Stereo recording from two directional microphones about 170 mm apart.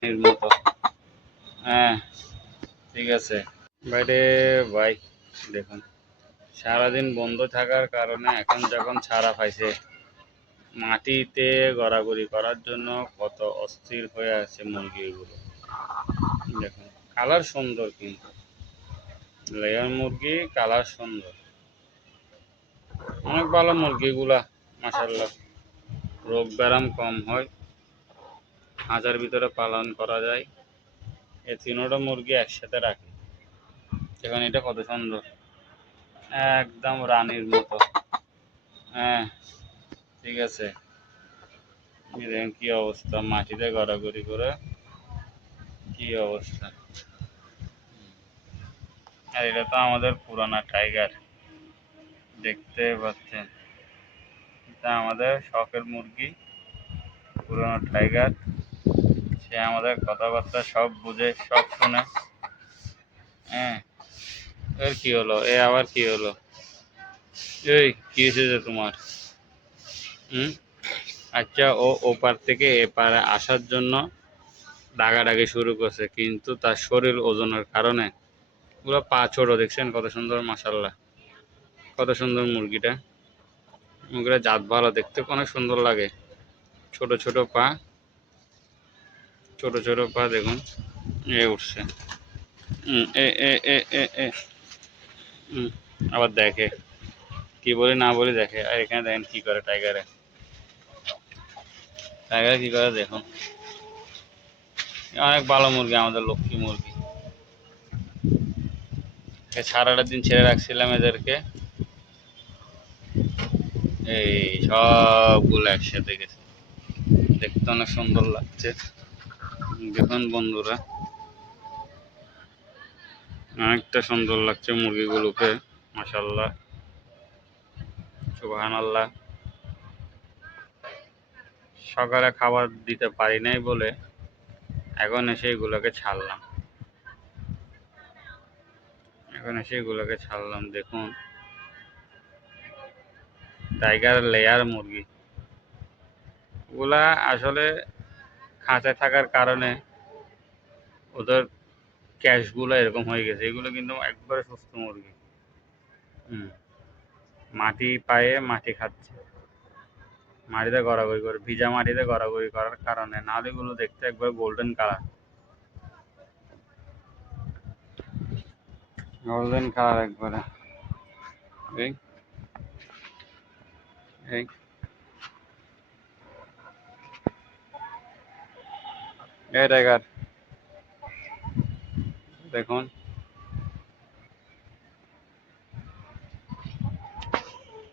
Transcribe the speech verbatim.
এর মতো। হ্যাঁ ঠিক আছে বাইরে ভাই দেখুন সারাদিন বন্ধ থাকার কারণে এখন যখন ছাড়া পাইছে মাটিতে গড়াগড়ি করার জন্য কত অস্থির হয়ে আছে মুরগিগুলো। দেখুন কালার সুন্দর, কিন্তু লেয়ার মুরগি কালার সুন্দর, অনেক ভালো মুরগিগুলা মাশাআল্লাহ। রোগ ব্যারাম কম হয়, হাজার ভিতরে পালন করা যায়। এই তিনোটা মুরগি একসাথে রাখি দেখুন এটা কত সুন্দর, একদম রানীর মতো। হ্যাঁ ঠিক আছে দেখেন কি অবস্থা, মাটিতে গড়াগড়ি করে কি অবস্থা। আর এটা তো আমাদের পুরানা টাইগার, দেখতে পাচ্ছেন এটা আমাদের শখের মুরগি পুরানো টাইগার। সে আমাদের কথাবার্তা সব বুঝে সব শুনে। হ্যাঁ এর কি হলো, এ আবার কি হলো, এই কি হয়েছে তোমার? হুম আচ্ছা ও ওপার থেকে এপারে আসার জন্য ডাগাডাগি শুরু করছে, কিন্তু তার শরীর ওজনের কারণে পুরো পা ছোট। দেখছেন কত সুন্দর মাশাআল্লাহ, কত সুন্দর মুরগিটা। মুরগিটা জাত ভালো, দেখতে অনেক সুন্দর লাগে। ছোট ছোট পা, ছোট ছোট পা দেখুন এ উঠছে। এ এ এ এ এ আবার দেখে কি বলি না বলি দেখে। আর এখানে দেখেন কি করে টাইগারে, টাইগার কি করে দেখুন। অনেক ভালো মুরগি, আমাদের লক্ষ্মী মুরগি। সারাটা দিন ছেড়ে রাখছিলাম এদেরকে, এই সবগুলো একসাথে গেছে, দেখতে অনেক সুন্দর লাগছে। দেখুন বন্ধুরা অনেকটা সুন্দর লাগছে মুরগিগুলোকে মাশাআল্লাহ, সুবহানাল্লাহ। সকালে খাবার দিতে পারি নাই বলে এখন এসে এগুলোকে ছাড়লাম, এখন এসে এগুলোকে ছাড়লাম। দেখুন টাইগার লেয়ার মুরগি ওগুলা আসলে খাঁচায় থাকার কারণে ওদের ক্যাশগুলো এরকম হয়ে গেছে। এগুলো কিন্তু একবারে সুস্থ মুরগি। হুম মাটি পায়ে মাটি খাচ্ছে, মাটিতে গড়াগড়ি করে, ভিজা মাটিতে গড়াগড়ি করার কারণে। নাহলে এগুলো দেখতে একবার গোল্ডেন কালার, গোল্ডেন কালার একবারে। এই এই এই টাইগার দেখুন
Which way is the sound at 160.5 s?
10° left (ahead or behind).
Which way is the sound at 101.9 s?
Centre (ahead or behind).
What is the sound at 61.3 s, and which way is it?
Speech, 90° left.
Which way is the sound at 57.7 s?
10° left (ahead or behind).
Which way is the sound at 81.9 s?
10° right (ahead or behind).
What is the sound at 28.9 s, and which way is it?
Speech, 15° right (ahead or behind).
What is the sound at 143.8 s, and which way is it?
Speech, 10° left (ahead or behind).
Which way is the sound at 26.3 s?
20° right (ahead or behind).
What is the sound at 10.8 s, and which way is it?
Speech, 15° right (ahead or behind).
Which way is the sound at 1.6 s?
15° right (ahead or behind).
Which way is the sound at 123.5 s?
10° left (ahead or behind).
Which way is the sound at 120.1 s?
5° left (ahead or behind).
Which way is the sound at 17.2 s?
20° right (ahead or behind).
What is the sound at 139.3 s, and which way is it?
Speech, 10° left (ahead or behind).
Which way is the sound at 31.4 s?
15° right (ahead or behind).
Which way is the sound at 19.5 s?
20° right (ahead or behind).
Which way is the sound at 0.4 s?
40° left (ahead or behind).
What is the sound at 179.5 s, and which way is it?
Speech, 15° left (ahead or behind).